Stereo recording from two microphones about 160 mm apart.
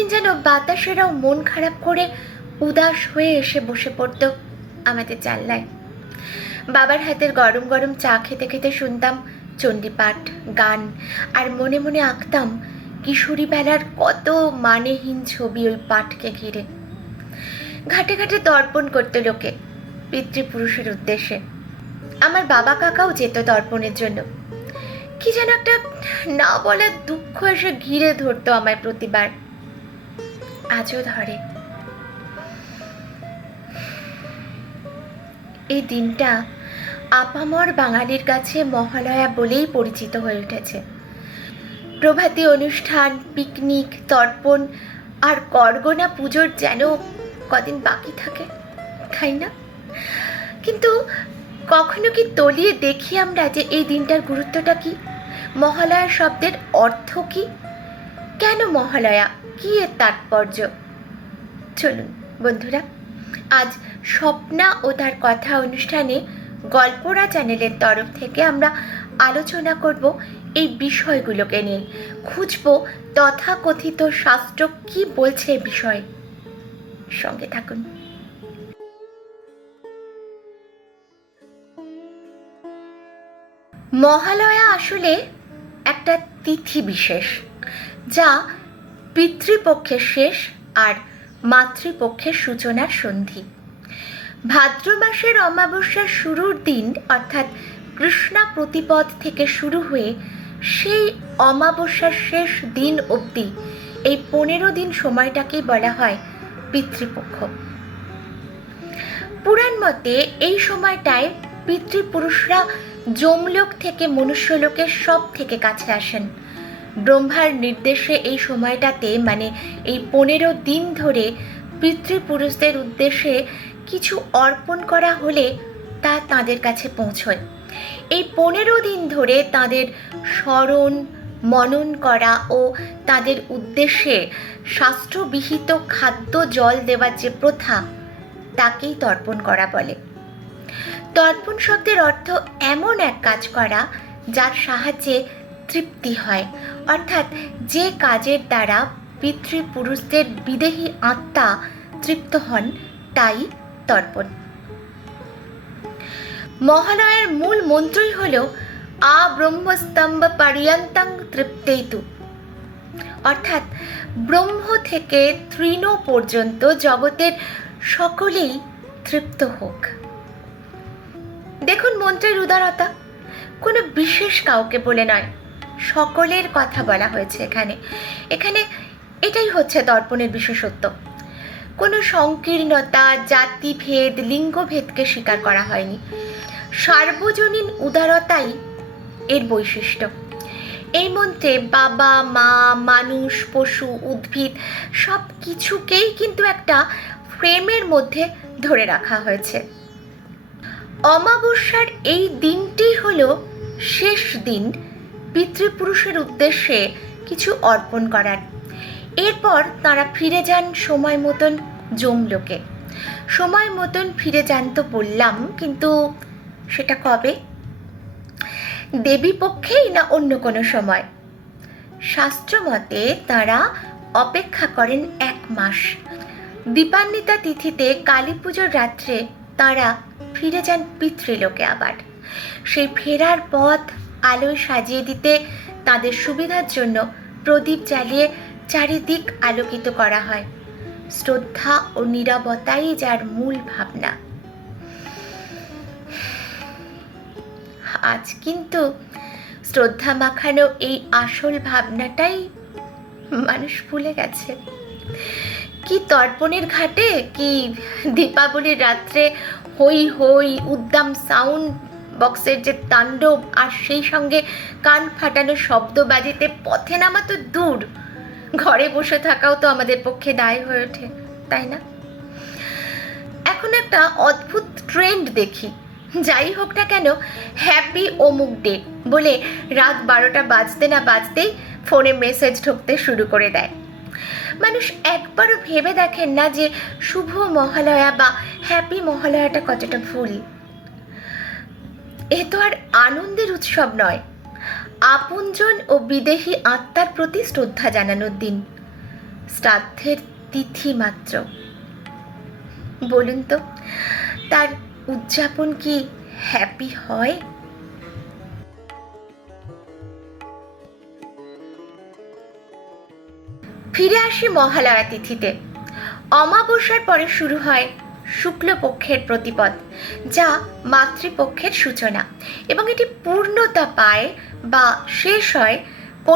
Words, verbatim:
যেন বাতাসেরাও মন খারাপ করে উদাস হয়ে এসে বসে পড়তো আমাদের জানলায়। বাবার হাতের গরম গরম চা খেতে খেতে শুনতাম চণ্ডীপাঠ, গান, আর মনে মনে আঁকতাম কিশোরী বেলার কত মানেহীন ছবি ওই পাঠকে ঘিরে। ঘাটে ঘাটে তর্পণ করতো লোকে পিতৃপুরুষের উদ্দেশ্যে। আমার বাবা কাকাও যেত তর্পণের জন্য। কি যেন একটা না বলার দুঃখ এসে ঘিরে ধরতো আমায় প্রতিবার, আজও ধরে। এই দিনটা আপামর বাঙালির কাছে মহালয়া বলেই পরিচিত হয়ে উঠেছে। প্রভাতী অনুষ্ঠান, পিকনিক, তর্পণ আর করগোনা পুজোর যেন কদিন বাকি থাকে, তাই না? কিন্তু কখনো কি তলিয়ে দেখি আমরা যে এই দিনটার গুরুত্বটা কি? মহালয়া শব্দের অর্থ কি? কেন মহালয়া? কি এর তাৎপর্য? চলুন বন্ধুরা, আজ স্বপ্না ও তার কথা অনুষ্ঠানে গল্পরা চ্যানেলের তরফ থেকে আমরা আলোচনা করব এই বিষয়গুলোকে নিয়ে। খুঁজব তথাকথিত শাস্ত্র কি বলছে এই বিষয়ে। সঙ্গে থাকুন। মহালয়া আসলে একটা তিথি বিশেষ, যা পিতৃপক্ষের শেষ আর মাতৃপক্ষের সূচনার সন্ধি। ভাদ্র মাসের অমাবস্যার শুরুর দিন অর্থাৎ কৃষ্ণা প্রতিপদ থেকে শুরু হয়ে সেই অমাবস্যার শেষ দিন অবধি এই পনেরো দিন সময়টাকেই বলা হয় পিতৃপক্ষ। পুরাণ মতে এই সময়টায় পিতৃপুরুষরা যমলোক থেকে মনুষ্যলোকের সব থেকে কাছে আসেন। ব্রহ্মার নির্দেশে এই সময়টাতে মানে এই পনেরো দিন ধরে পিতৃপুরুষদের উদ্দেশ্যে কিছু অর্পণ করা হলে তা তাদের কাছে পৌঁছয়। এই পনেরো দিন ধরে তাদের স্মরণ মনন করা ও তাদের উদ্দেশ্যে শাস্ত্রবিহিত খাদ্য জল দেওয়ার যে প্রথা, তাকেই তর্পণ করা বলে। তর্পণ শব্দের অর্থ এমন এক কাজ করা যার সাহায্যে তৃপ্তি হয়, অর্থাৎ যে কাজের দ্বারা পিতৃপুরুষদের বিদেহী আত্মা তৃপ্ত হন, তাই তর্পণ। মহালয়ার মূল মন্ত্রই হল আ ব্রহ্মস্তম্ভ পর্যন্তং তৃপ্তেতু, অর্থাৎ ব্রহ্ম থেকে তৃণ পর্যন্ত জগতের সকলেই তৃপ্ত হোক। দেখুন মন্ত্রের উদারতা কোনো বিশেষ কাউকে বলে নয়, সকলের কথা বলা হয়েছে এখানে। এখানে এটাই হচ্ছে দর্পণের বিশেষত্ব। কোনো সংকীর্ণতা, জাতিভেদ, লিঙ্গভেদকে স্বীকার করা হয়নি। সার্বজনীন উদারতাই এর বৈশিষ্ট্য। এই মন্ত্রে বাবা, মা, মানুষ, পশু, উদ্ভিদ সব কিছুকেই কিন্তু একটা ফ্রেমের মধ্যে ধরে রাখা হয়েছে। অমাবস্যার এই দিনটি হলো শেষ দিন পিতৃপুরুষের উদ্দেশ্যে কিছু অর্পণ করার। এরপর তারা ফিরে যান সময় মতন যমলোকে। সময় মতন ফিরে যান তো বললাম, কিন্তু সেটা কবে? দেবী পক্ষেই না অন্য কোনো সময়? শাস্ত্রমতে তারা অপেক্ষা করেন এক মাস। দীপান্বিতা তিথিতে কালী পুজোর রাত্রে তারা ফিরে যান পিতৃলোকে। আবার সেই ফেরার পথ আলোয় সাজিয়ে দিতে তাদের সুবিধার জন্য প্রদীপ জ্বালিয়ে চারিদিক আলোকিত করা হয়। শ্রদ্ধা ও নীরবতাই যার মূল ভাবনা। আজ কিন্তু শ্রদ্ধা মাখানো এই আসল ভাবনাটাই মানুষ ভুলে গেছে। কি তর্পণের ঘাটে, কি দীপাবলির রাত্রে হই হই, উদ্দাম সাউন্ড বক্সের যে তাণ্ডব, আর সেই সঙ্গে কান ফাটানো শব্দ বাজিতে পথে নামা তো দূর, ঘরে বসে থাকাও তো আমাদের পক্ষে দায় হয়ে ওঠে, তাই না? এখন একটা অদ্ভুত ট্রেন্ড দেখি, যাই হোক না কেন হ্যাপি অমুক ডে বলে রাত বারোটা বাজতে না বাজতেই ফোনে মেসেজ ঢুকতে শুরু করে দেয়। মানুষ একবারও ভেবে দেখেন না যে শুভ মহালয়া বা হ্যাপি মহালয়াটা কতটা ভুল। এ তো আর আনন্দের উৎসব নয়, আপনজন ও বিদেহী আত্মার প্রতি শ্রদ্ধা জানানোর দিন, শ্রাদ্ধের তিথি মাত্র। বলুন তো তার উদযাপন কি হ্যাপি হয়? ফিরে আসি মহালয়া তিথিতে। অমাবস্যার পরে শুরু হয় শুক্লপক্ষের প্রতিপদ, যা মাতৃপক্ষের সূচনা, এবং এটি পূর্ণতা পায় বা শেষ হয়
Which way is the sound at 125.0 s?
30° left (ahead or behind).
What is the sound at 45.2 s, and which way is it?
A woman's voice, 25° left (ahead or behind).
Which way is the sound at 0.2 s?
25° left (ahead or behind).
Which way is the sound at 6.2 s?
25° left (ahead or behind).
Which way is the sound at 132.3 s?
25° left (ahead or behind).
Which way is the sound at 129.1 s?
25° left (ahead or behind).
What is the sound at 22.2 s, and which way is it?
A woman's voice, 25° left (ahead or behind).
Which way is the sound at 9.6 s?
55° right (ahead or behind).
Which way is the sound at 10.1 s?
30° left (ahead or behind).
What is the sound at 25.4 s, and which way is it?
A woman's voice, 25° left (ahead or behind).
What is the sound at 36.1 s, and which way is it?
A woman's voice, 25° left (ahead or behind).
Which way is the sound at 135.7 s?
25° left (ahead or behind).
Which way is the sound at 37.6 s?
30° left (ahead or behind).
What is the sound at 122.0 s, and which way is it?
A woman's voice, 30° left (ahead or behind).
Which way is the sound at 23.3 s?
30° left (ahead or behind).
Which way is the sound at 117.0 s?
25° left (ahead or behind).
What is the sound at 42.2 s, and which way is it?
A woman's voice, 25° left (ahead or behind).